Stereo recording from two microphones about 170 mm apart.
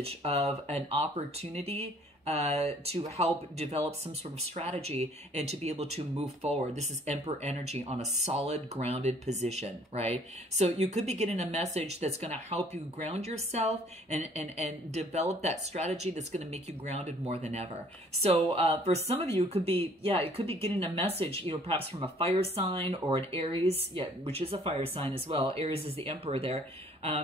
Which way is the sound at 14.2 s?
40° right (ahead or behind).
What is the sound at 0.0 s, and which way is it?
Speech, 35° right (ahead or behind).